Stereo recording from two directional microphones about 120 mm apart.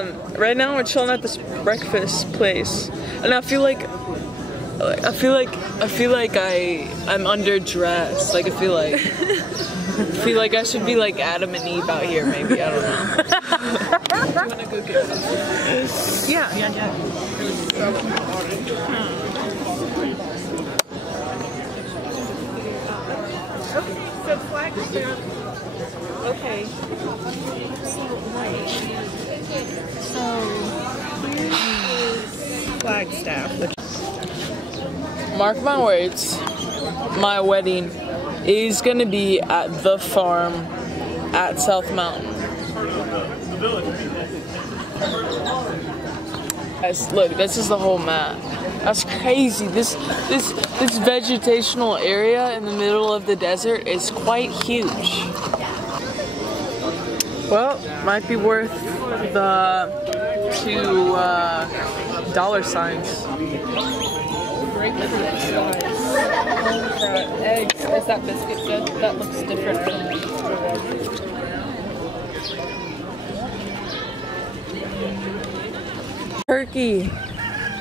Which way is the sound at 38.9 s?
Centre (ahead or behind).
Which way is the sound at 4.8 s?
10° right (ahead or behind).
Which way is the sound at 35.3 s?
Centre (ahead or behind).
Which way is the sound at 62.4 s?
5° right (ahead or behind).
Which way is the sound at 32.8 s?
20° left (ahead or behind).